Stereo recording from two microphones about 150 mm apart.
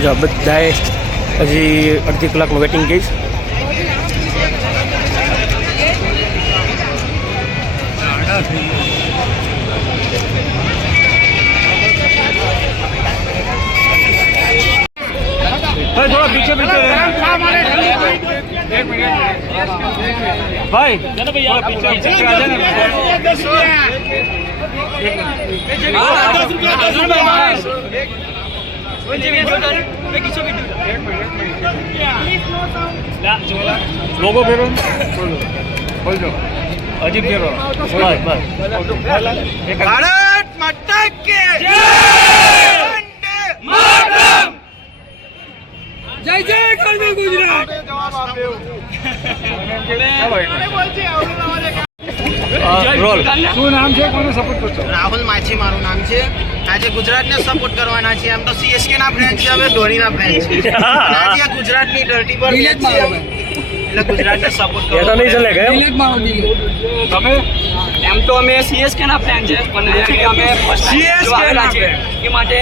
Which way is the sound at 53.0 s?
20° right (ahead or behind).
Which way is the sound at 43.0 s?
20° right (ahead or behind).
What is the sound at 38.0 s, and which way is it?
Speech, 15° left (ahead or behind).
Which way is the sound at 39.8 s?
20° right (ahead or behind).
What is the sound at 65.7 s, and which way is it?
A man's voice, 60° right (ahead or behind).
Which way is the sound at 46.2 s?
90° right.